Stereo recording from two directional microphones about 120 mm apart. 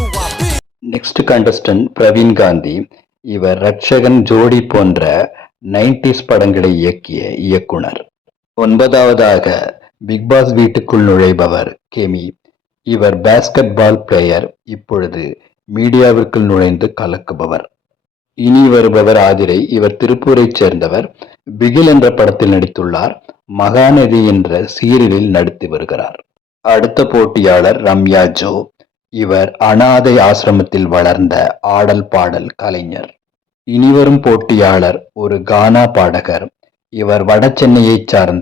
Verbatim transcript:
Next contestant Praveen Gandhi. இவர் ரட்சகன், ஜோடி போன்ற நைன்டிஸ் படங்களை இயக்கிய இயக்குனர். ஒன்பதாவதாக பிக்பாஸ் வீட்டுக்குள் நுழைபவர் கெமி. இவர் பேஸ்கெட் பால் பிளேயர். இப்பொழுது மீடியாவிற்குள் நுழைந்து கலக்குபவர். இனி வருபவர் ஆதிரை. இவர் திருப்பூரை சேர்ந்தவர். பிகில் என்ற படத்தில் நடித்துள்ளார். மகாநதி என்ற சீரியலில் நடித்து வருகிறார். அடுத்த போட்டியாளர் ரம்யா ஜோ. இவர் அனாதை ஆசிரமத்தில் வளர்ந்த ஆடல் பாடல் கலைஞர். இனிவரும் போட்டியாளர் ஒரு கானா பாடகர். இவர் வட சென்னையை சார்ந்த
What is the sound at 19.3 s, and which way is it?
A man's voice, 35° left (ahead or behind).